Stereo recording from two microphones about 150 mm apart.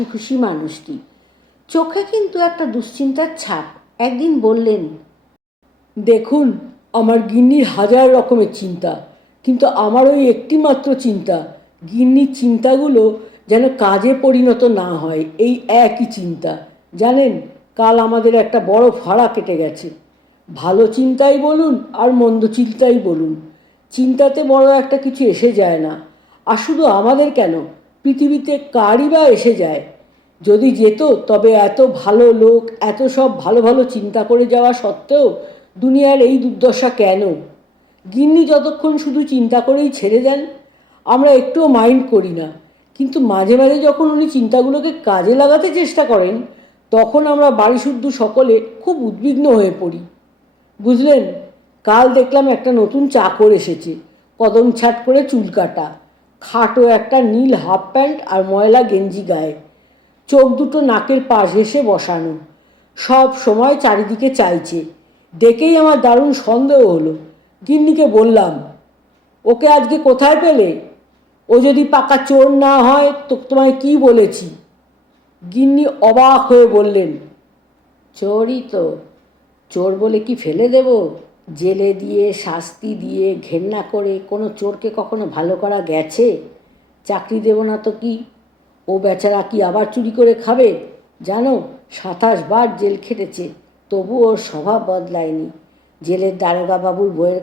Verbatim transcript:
খুশি মানুষটি। চোখে কিন্তু একটা দুশ্চিন্তার ছাপ। একদিন বললেন, দেখুন, আমার গিন্নির হাজার রকমের চিন্তা, কিন্তু আমার ওই একটি মাত্র চিন্তা, গিন্নির চিন্তাগুলো যেন কাজে পরিণত না হয়, এই একই চিন্তা। জানেন, কাল আমাদের একটা বড় ফাড়া কেটে গেছে। ভালো চিন্তাই বলুন আর মন্দ চিন্তাই বলুন, চিন্তাতে বড় একটা কিছু এসে যায় না। আর শুধু আমাদের কেন, পৃথিবীতে কারই বা এসে যায়? যদি যেত তবে এত ভালো লোক, এত সব ভালো ভালো চিন্তা করে যাওয়া সত্ত্বেও দুনিয়ার এই দুর্দশা কেন? গিন্নি যতক্ষণ শুধু চিন্তা করেই ছেড়ে দেন, আমরা একটুও মাইন্ড করি না। কিন্তু মাঝে মাঝে যখন উনি চিন্তাগুলোকে কাজে লাগাতে চেষ্টা করেন, তখন আমরা বাড়িশুদ্ধ সকলে খুব উদ্বিগ্ন হয়ে পড়ি। বুঝলেন, কাল দেখলাম একটা নতুন চাকর এসেছে, কদম ছাট করে চুল কাটা, খাটো একটা নীল হাফ প্যান্ট আর ময়লা গেঞ্জি গায়ে, চোখ দুটো নাকের পাশ ঘেঁষে বসানো, সব সময় চারিদিকে চাইছে। দেখেই আমার দারুণ সন্দেহ হলো। গিন্নিকে বললাম, ওকে আজকে কোথায় পেলে? ও যদি পাকা চোর না হয় তো তোমায় কি বলেছি? গিন্নি অবাক হয়ে বললেন, চোরই তো। চোর বলে কি ফেলে দেব? জেলে দিয়ে, শাস্তি দিয়ে, ঘেন্না করে কোনো চোরকে কখনো ভালো করা গেছে? চাকরি দেব না তো কি? ও বেচারা কি আবার চুরি করে খাবে? জানো, সাতাশ বার জেল খেটেছে, তবু ওর স্বভাব বদলায়নি। জেলের দারোগা বাবুর বইয়ের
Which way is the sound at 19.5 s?
30° left (ahead or behind).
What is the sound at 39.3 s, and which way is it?
A woman's voice, 30° left (ahead or behind).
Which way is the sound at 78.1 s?
35° left (ahead or behind).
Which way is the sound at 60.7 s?
30° left (ahead or behind).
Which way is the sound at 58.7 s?
30° left (ahead or behind).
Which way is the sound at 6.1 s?
35° left (ahead or behind).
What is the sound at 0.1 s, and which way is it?
A woman's voice, 30° left (ahead or behind).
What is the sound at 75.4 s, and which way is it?
A man's voice, 35° left (ahead or behind).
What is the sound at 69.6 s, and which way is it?
A man's voice, 35° left (ahead or behind).